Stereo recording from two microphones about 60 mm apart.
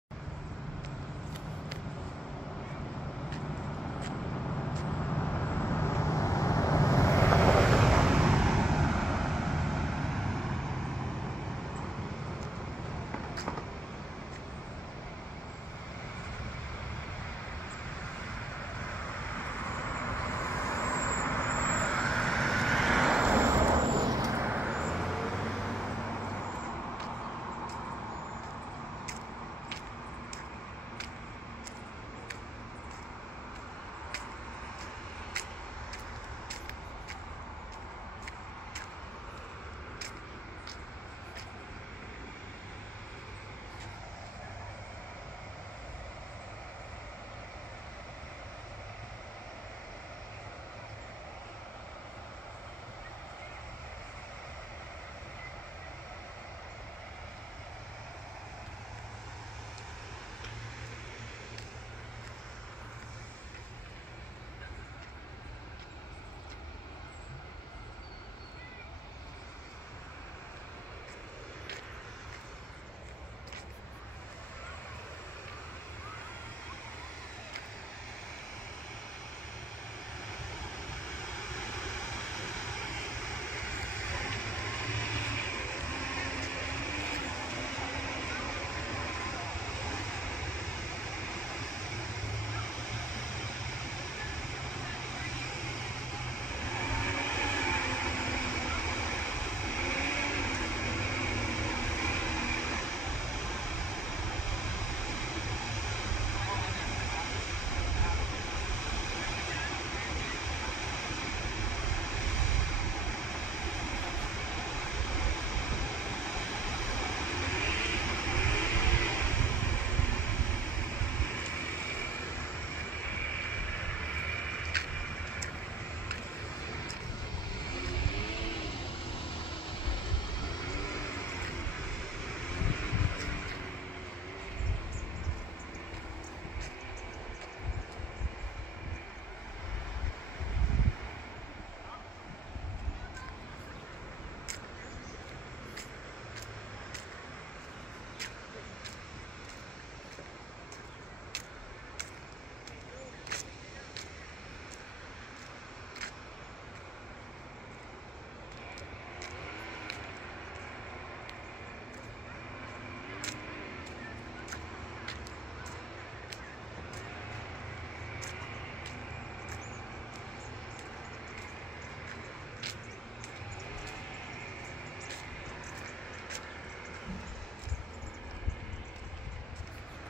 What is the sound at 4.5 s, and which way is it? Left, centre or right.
Vehicle, left.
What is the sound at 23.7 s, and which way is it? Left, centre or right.
Vehicle, right.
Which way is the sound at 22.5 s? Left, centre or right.
Centre.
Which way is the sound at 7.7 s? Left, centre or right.
Centre.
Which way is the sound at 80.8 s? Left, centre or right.
Centre.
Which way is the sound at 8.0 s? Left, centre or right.
Centre.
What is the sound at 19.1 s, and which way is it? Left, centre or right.
Vehicle, left.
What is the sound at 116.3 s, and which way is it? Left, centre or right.
Vehicle, left.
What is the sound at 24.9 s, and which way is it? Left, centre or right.
Vehicle, centre.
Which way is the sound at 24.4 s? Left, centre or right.
Right.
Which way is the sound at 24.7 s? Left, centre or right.
Centre.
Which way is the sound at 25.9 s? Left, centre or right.
Centre.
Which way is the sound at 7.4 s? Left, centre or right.
Centre.